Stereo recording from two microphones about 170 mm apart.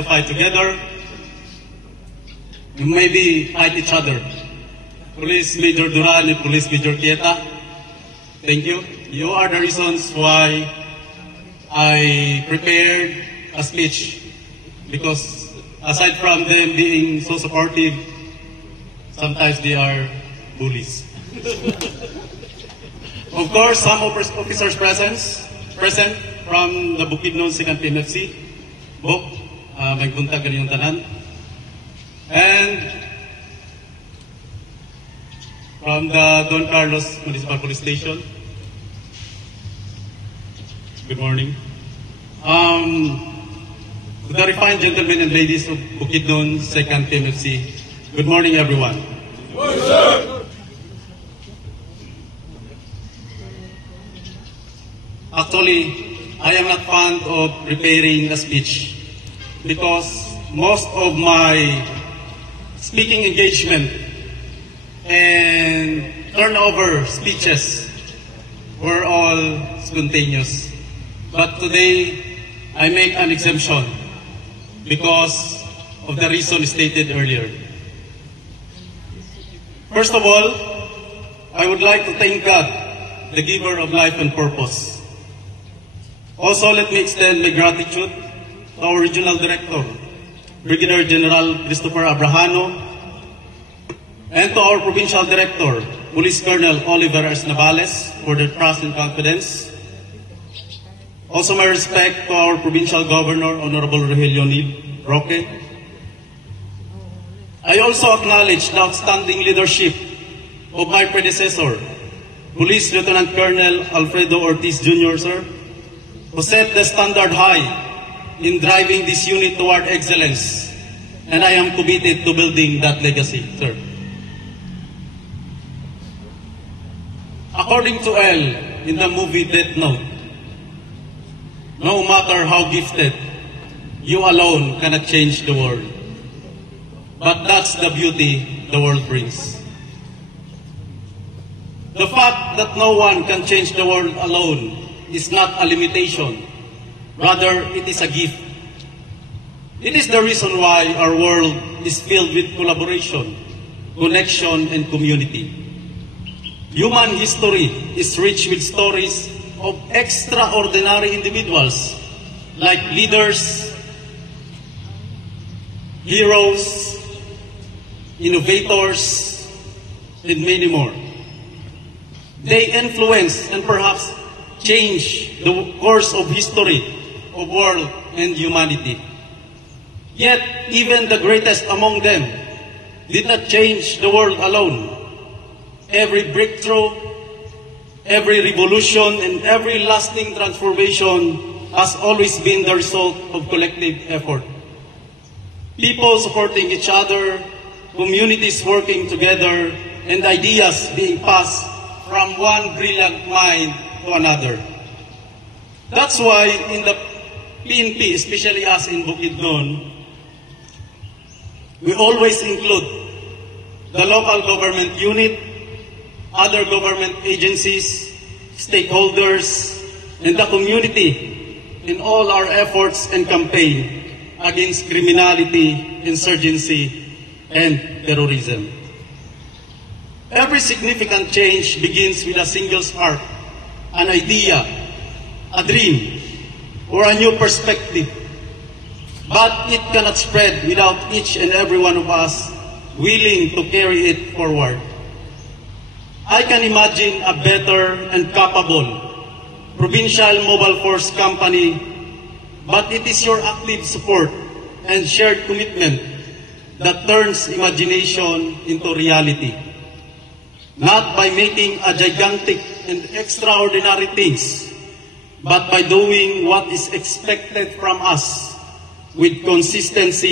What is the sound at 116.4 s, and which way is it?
A man's voice, 60° right (ahead or behind).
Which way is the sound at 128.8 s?
55° right (ahead or behind).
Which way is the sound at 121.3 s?
50° right (ahead or behind).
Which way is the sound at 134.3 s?
55° right (ahead or behind).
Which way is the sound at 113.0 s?
55° right (ahead or behind).